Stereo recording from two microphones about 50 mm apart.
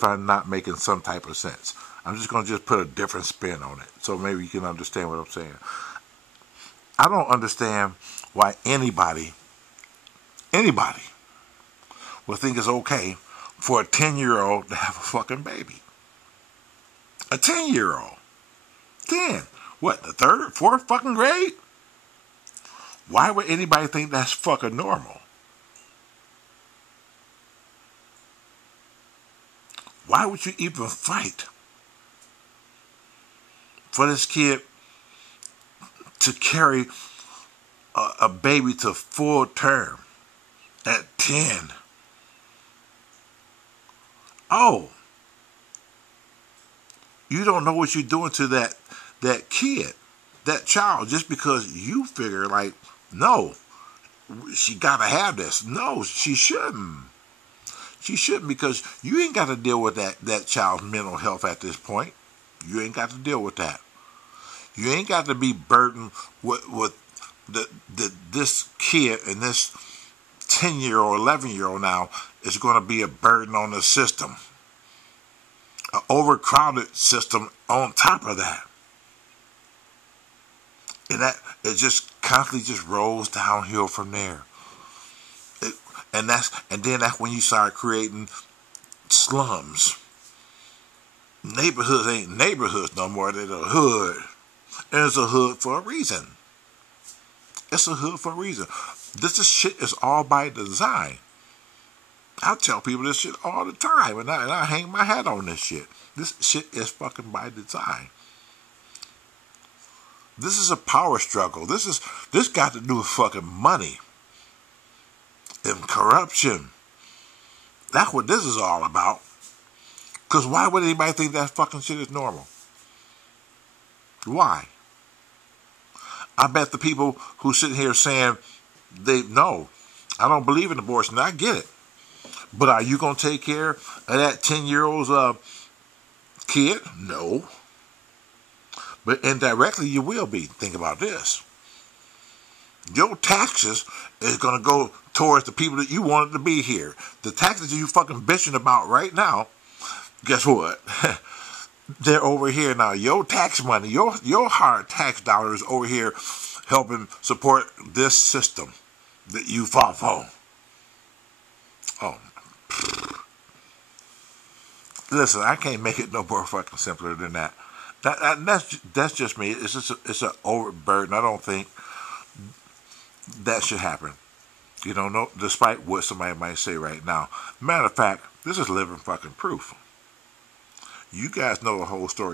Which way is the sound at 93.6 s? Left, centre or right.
Left.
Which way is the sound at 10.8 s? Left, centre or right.
Left.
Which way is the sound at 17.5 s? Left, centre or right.
Centre.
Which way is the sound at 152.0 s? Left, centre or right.
Left.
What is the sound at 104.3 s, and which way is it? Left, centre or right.
Speech, centre.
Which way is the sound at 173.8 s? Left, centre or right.
Centre.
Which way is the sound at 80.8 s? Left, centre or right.
Left.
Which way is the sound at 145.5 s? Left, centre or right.
Centre.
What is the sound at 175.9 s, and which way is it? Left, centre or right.
Speech, left.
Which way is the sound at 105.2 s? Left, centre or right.
Centre.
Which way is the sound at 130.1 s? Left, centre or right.
Centre.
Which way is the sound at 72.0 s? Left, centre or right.
Left.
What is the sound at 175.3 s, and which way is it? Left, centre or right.
Speech, left.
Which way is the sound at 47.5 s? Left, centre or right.
Left.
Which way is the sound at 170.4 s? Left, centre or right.
Centre.